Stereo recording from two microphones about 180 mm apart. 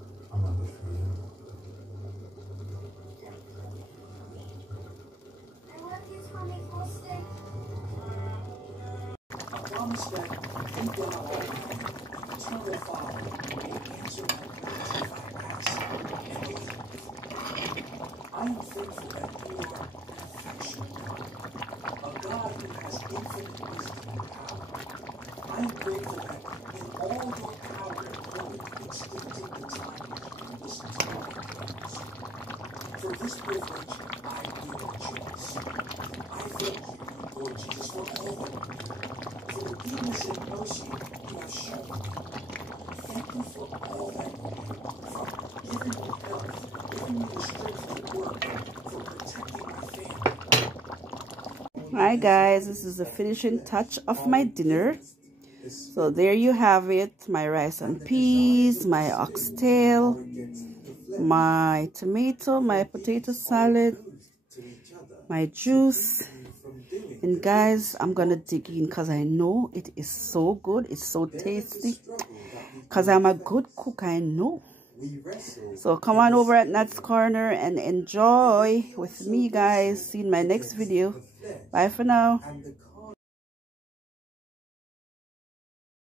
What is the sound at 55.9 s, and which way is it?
A woman's voice, 15° right (ahead or behind).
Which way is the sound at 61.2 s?
15° right (ahead or behind).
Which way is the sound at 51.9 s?
15° right (ahead or behind).